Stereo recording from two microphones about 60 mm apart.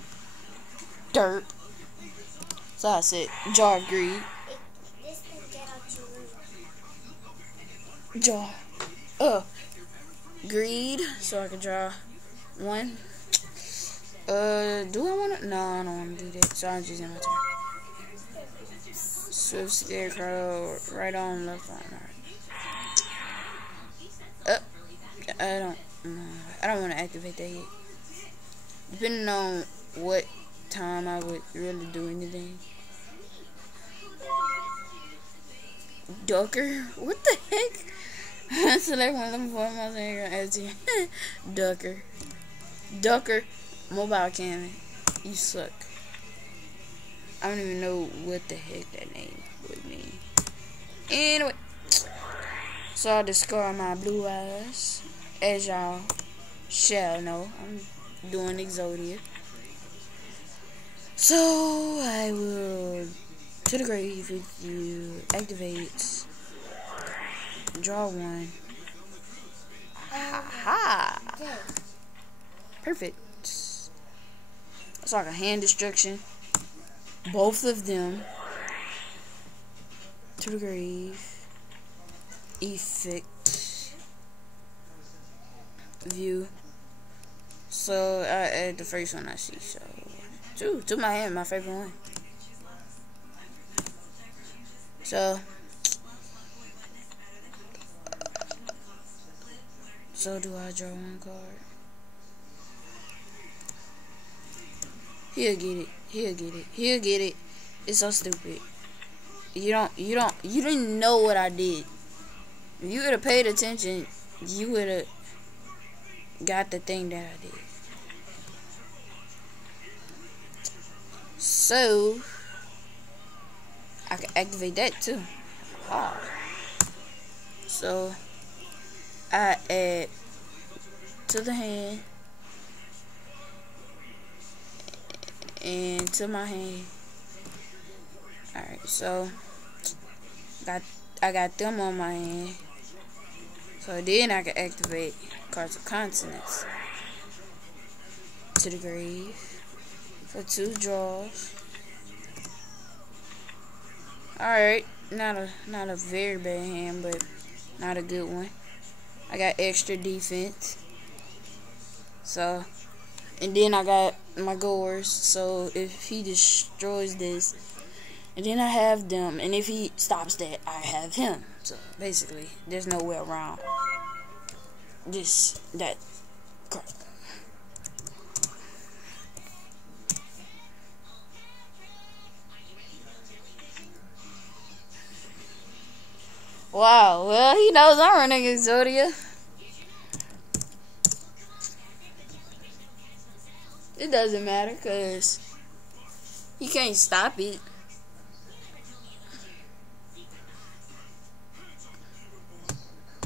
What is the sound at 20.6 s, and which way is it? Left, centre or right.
Speech, left.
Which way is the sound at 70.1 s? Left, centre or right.
Centre.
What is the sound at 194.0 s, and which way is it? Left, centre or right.
A woman's voice, left.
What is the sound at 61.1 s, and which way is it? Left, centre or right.
Speech, centre.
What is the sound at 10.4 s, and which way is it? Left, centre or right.
Speech, centre.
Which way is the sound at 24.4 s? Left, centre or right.
Centre.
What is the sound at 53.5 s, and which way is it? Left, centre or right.
A woman's voice, left.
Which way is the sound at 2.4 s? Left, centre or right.
Centre.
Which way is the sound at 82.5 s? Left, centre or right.
Centre.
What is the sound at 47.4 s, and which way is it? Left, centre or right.
Speech, centre.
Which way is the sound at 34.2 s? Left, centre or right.
Centre.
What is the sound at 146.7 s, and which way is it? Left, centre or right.
Whispering, centre.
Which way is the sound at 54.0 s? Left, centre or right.
Left.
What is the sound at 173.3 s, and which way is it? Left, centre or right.
Speech, left.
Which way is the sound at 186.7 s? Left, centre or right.
Centre.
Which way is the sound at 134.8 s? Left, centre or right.
Centre.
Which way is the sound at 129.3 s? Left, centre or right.
Centre.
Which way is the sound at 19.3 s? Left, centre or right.
Centre.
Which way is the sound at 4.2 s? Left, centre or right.
Centre.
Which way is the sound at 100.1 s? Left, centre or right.
Centre.